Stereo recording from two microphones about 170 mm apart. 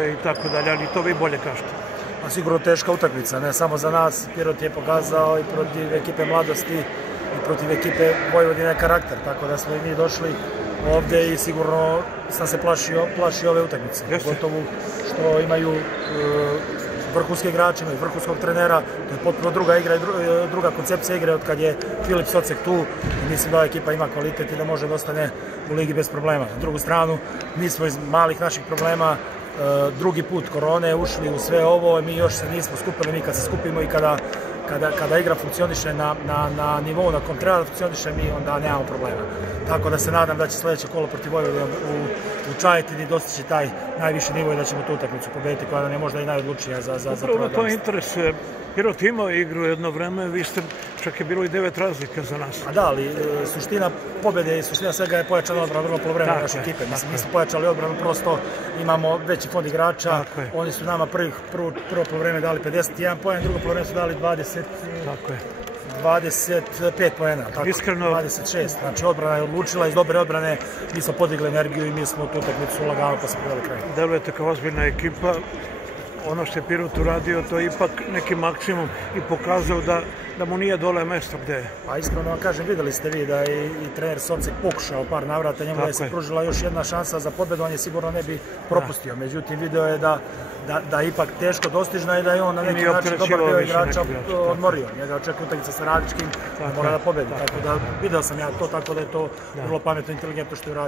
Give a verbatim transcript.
i tako dalje, ali to vi bolje kažete. A sigurno teška utakmica, ne samo za nas, Pirot je pokazao i protiv ekipe Mladosti i protiv ekipe Vojvodine karakter, tako da smo i mi došli ovde i sigurno sam se plašio, plašio ove utakmice. Gotovo što imaju e, vrhunske igrače, imaju vrhunskog trenera, to je potpuno druga igra i druga koncepcija igre od kad je Filip Socek tu i mislim da ova ekipa ima kvalitet i da može da ostane u ligi bez problema. Na drugu stranu, mi smo iz malih naših problema drugi put korone ušli u sve ovo, mi još se nismo skupili, mi kad se skupimo i kada, kada, kada igra funkcioniše na, na, na nivou na kom treba da funkcioniše, mi onda nemamo problema. Tako da se nadam da će sledeće kolo protiv Vojvodine u, u Čajetini dostići taj najviši nivo i da ćemo tu utakmicu pobediti koja nam je možda i najodlučnija za, za, za prvo. Upravo to interesuje. Pirot imao igru jedno vreme, vi ste čak je bilo i devet razlika za nas. A da, ali e, suština pobjede i suština svega je pojačana odbrana vrlo polovremena naše ekipe. Mislim, mi smo pojačali odbranu, prosto imamo veći fond igrača, oni su nama prvih, prvo, prvo polovreme dali pedeset jedan poen, drugo polovreme su dali dvadeset, tako je. dvadeset pet poena, tako, iskreno, dvadeset šest. Znači odbrana je odlučila, iz dobre odbrane mi smo podigli energiju i mi smo tu utakmicu lagano pa se pridali kraj. Delujete kao ozbiljna ekipa. Ono što je Pirot uradio, to je ipak neki maksimum i pokazao da, da mu nije dole mesto gde je. Pa iskreno vam kažem, videli ste vi da je i trener Socek pokušao par navrata, njemu je se pružila još jedna šansa za pobjedu, on je sigurno ne bi propustio. Međutim, video je da, da, da ipak teško dostižna i da je on na neki način dobar deo igrača odmorio. Njega očekuje utakmica sa Radičkim, mora da pobedi. Tako da video sam ja to tako da je to vrlo pametno, inteligentno što je uradio.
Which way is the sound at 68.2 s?
25° left (ahead or behind).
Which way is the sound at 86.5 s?
20° left (ahead or behind).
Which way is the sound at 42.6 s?
5° left (ahead or behind).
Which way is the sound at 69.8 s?
10° left (ahead or behind).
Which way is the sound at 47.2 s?
10° left (ahead or behind).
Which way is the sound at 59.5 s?
15° left (ahead or behind).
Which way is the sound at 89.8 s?
10° left (ahead or behind).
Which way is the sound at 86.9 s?
5° left (ahead or behind).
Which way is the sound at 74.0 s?
10° left (ahead or behind).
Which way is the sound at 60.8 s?
10° left (ahead or behind).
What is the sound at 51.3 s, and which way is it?
A man's voice, 5° left (ahead or behind).